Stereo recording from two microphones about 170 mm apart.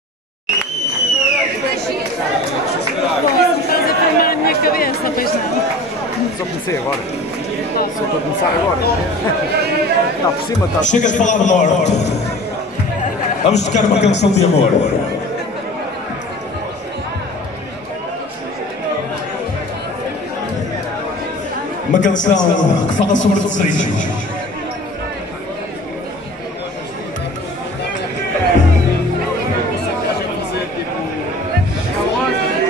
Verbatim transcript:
Estás a filmar a minha cabeça, pois não? Só comecei agora. Só para começar agora. Está por cima, está. Chega de falar de morte. Vamos tocar uma canção de amor. Uma canção que fala sobre desejos.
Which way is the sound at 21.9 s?
45° left (ahead or behind).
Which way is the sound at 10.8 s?
45° left (ahead or behind).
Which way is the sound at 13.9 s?
90° left.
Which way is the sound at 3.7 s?
65° left (ahead or behind).